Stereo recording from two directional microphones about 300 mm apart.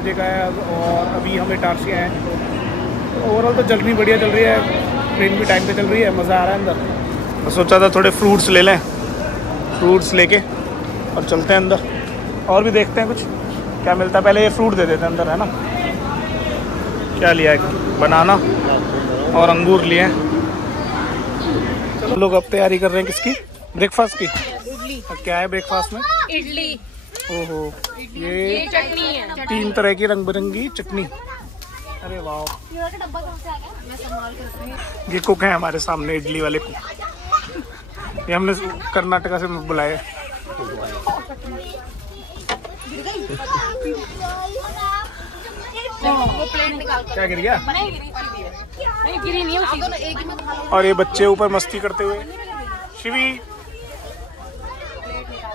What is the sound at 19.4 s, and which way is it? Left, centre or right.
Speech, centre.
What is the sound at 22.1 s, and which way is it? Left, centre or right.
Speech, centre.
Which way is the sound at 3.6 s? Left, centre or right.
Centre.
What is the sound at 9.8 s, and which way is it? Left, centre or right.
Speech, centre.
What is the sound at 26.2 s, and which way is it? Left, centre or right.
Speech, left.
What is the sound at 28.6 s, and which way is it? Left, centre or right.
Speech, left.